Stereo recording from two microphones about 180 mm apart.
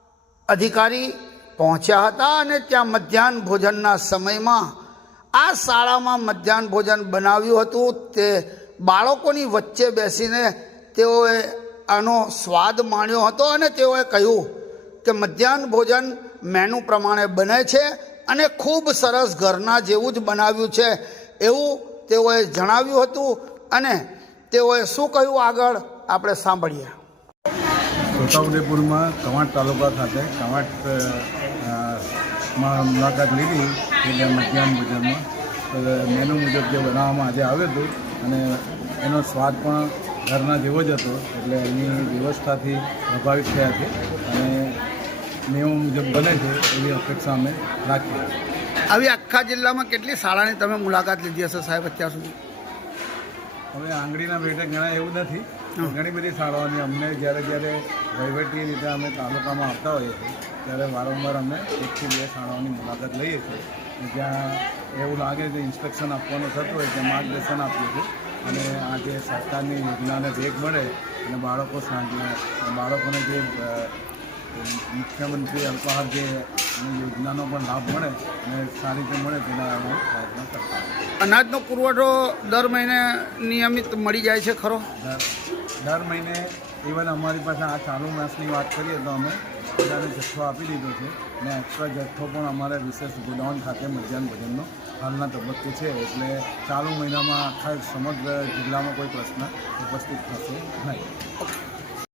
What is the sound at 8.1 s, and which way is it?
Music, 10° right (ahead or behind).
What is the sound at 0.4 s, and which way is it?
Music, 10° right (ahead or behind).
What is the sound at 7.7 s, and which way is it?
A man's voice, 35° right (ahead or behind).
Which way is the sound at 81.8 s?
5° right (ahead or behind).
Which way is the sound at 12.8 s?
10° right (ahead or behind).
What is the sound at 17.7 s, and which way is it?
A man's voice, 5° right (ahead or behind).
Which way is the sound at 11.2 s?
5° right (ahead or behind).